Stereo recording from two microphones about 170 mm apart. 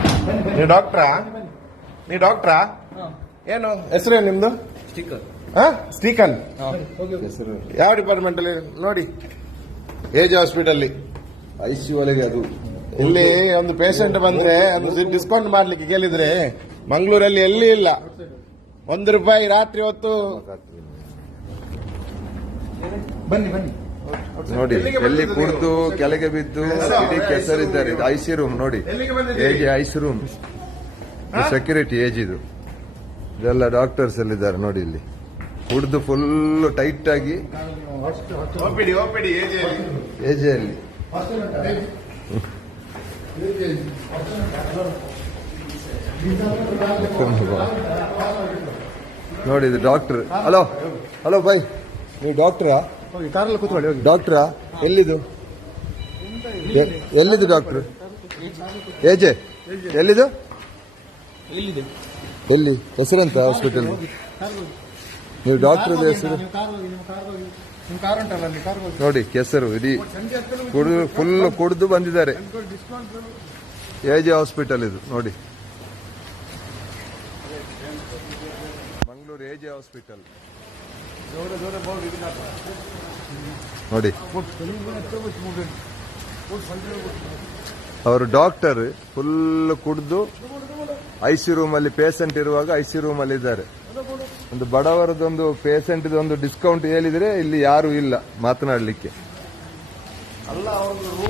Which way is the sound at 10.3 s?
30° right (ahead or behind).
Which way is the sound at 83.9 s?
Centre (ahead or behind).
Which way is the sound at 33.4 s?
5° right (ahead or behind).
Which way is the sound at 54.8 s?
45° right (ahead or behind).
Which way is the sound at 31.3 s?
10° right (ahead or behind).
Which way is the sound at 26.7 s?
20° right (ahead or behind).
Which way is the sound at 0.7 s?
60° right (ahead or behind).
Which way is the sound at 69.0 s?
Centre (ahead or behind).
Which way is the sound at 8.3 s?
25° right (ahead or behind).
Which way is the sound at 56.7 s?
40° right (ahead or behind).